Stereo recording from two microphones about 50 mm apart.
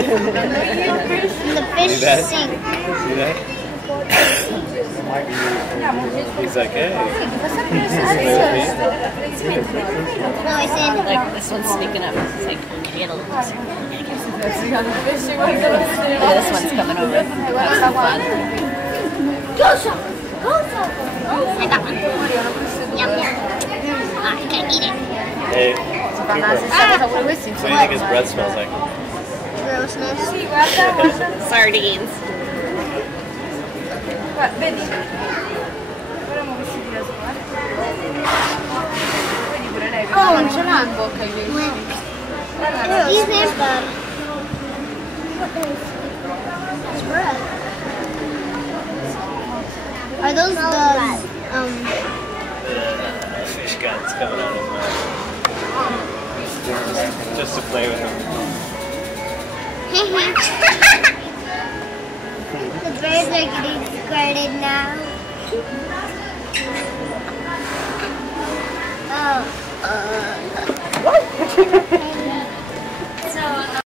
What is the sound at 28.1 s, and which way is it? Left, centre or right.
Speech, right.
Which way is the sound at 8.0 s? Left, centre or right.
Right.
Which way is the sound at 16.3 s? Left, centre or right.
Right.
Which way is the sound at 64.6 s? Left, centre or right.
Right.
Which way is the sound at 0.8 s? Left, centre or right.
Right.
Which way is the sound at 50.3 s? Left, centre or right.
Right.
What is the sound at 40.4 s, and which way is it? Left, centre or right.
A woman's voice, right.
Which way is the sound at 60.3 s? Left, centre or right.
Right.